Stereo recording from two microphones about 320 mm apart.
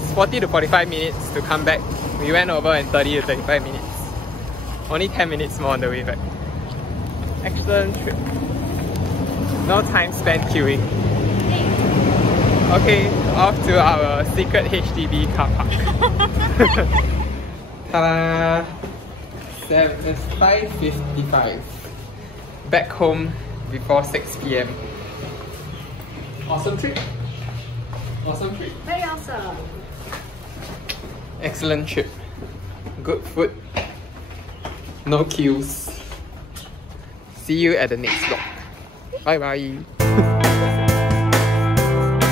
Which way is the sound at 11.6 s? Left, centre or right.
Centre.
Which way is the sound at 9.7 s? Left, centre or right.
Centre.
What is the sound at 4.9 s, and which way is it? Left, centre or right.
Speech, centre.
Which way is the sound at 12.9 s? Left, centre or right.
Centre.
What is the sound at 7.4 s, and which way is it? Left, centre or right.
Speech, centre.